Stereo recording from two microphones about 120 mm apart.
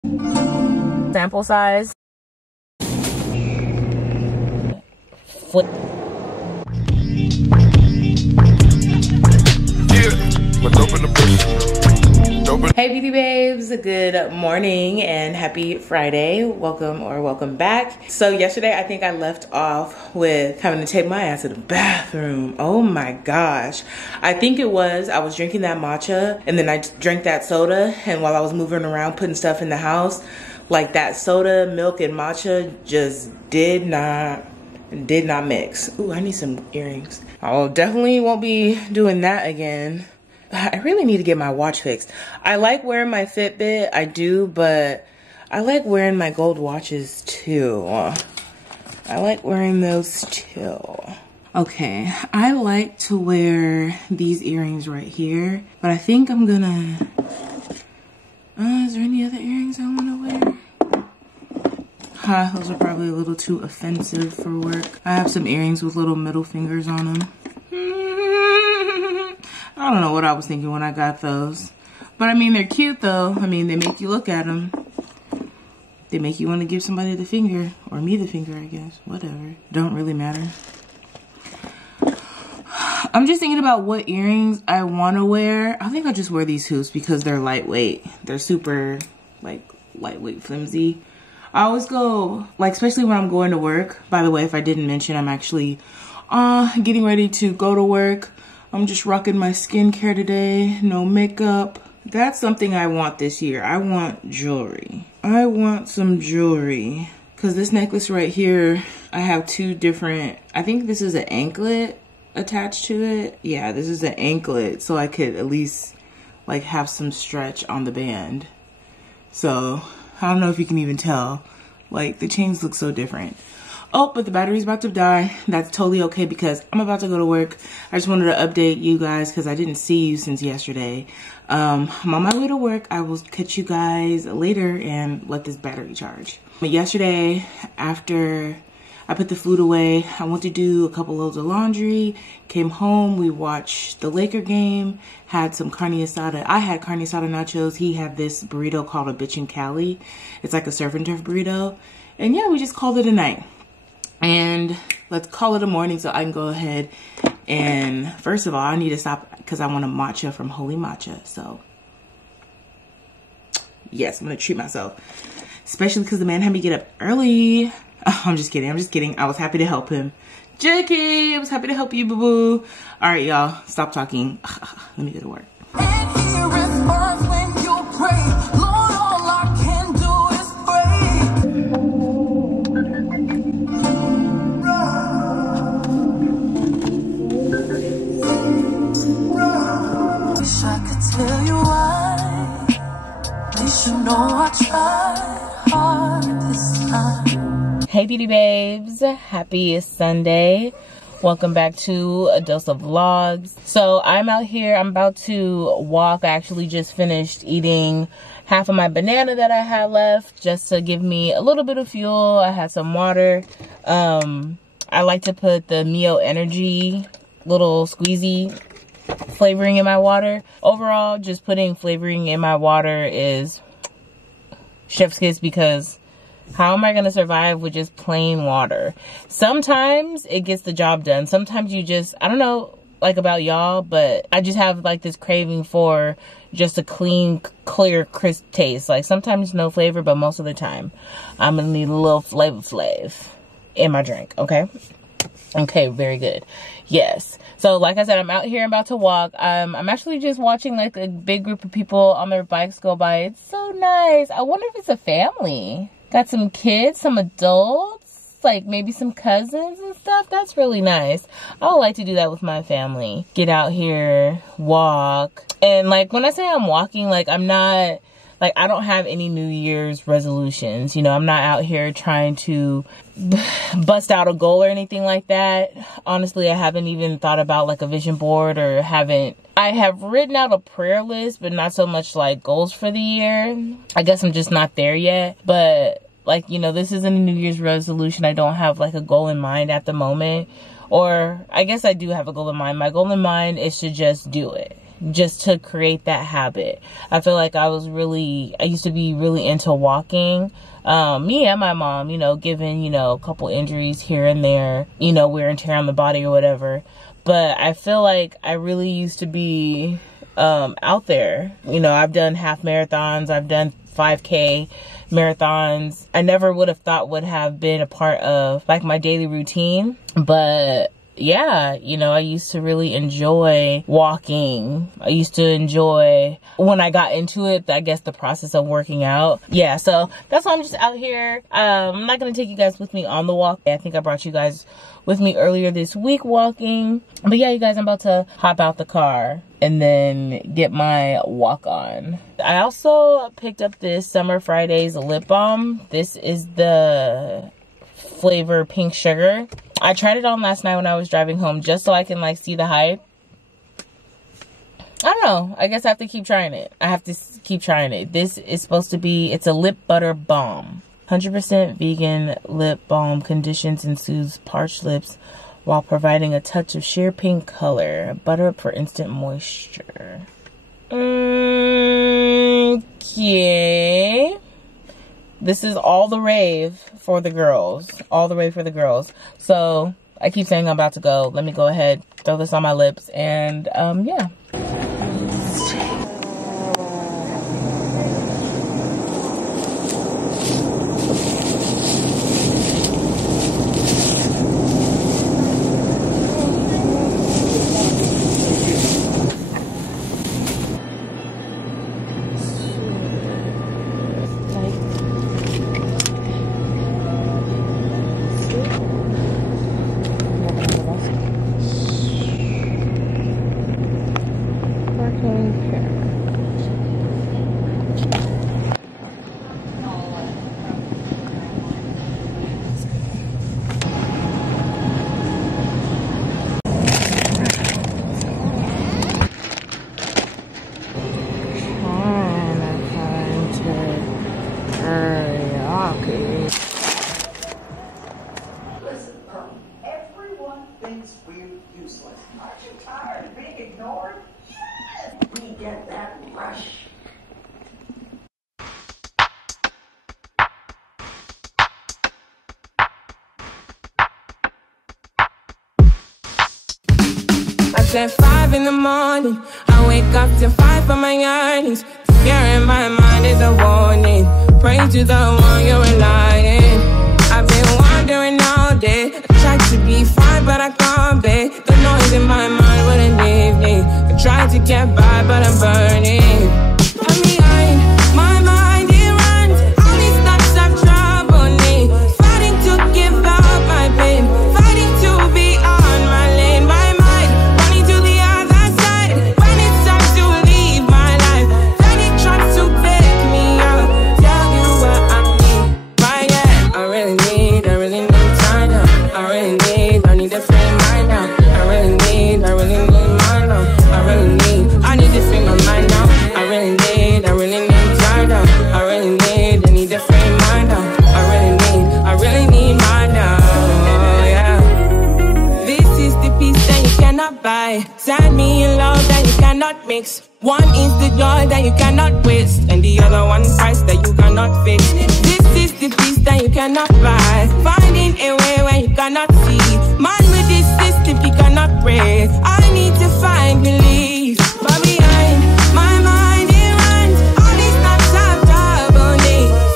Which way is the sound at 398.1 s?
15° left (ahead or behind).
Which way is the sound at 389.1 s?
15° right (ahead or behind).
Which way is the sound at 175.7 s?
15° left (ahead or behind).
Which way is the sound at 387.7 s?
15° right (ahead or behind).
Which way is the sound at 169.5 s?
15° right (ahead or behind).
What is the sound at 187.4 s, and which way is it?
Vehicle, 15° left (ahead or behind).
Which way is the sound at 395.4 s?
15° right (ahead or behind).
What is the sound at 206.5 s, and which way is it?
Speech, 15° right (ahead or behind).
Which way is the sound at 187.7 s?
15° left (ahead or behind).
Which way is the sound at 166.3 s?
15° right (ahead or behind).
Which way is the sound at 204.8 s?
15° left (ahead or behind).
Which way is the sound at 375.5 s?
15° right (ahead or behind).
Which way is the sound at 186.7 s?
15° left (ahead or behind).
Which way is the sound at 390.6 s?
15° right (ahead or behind).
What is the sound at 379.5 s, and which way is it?
Speech, 15° left (ahead or behind).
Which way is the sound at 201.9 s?
10° right (ahead or behind).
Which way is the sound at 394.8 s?
15° left (ahead or behind).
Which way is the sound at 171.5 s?
15° right (ahead or behind).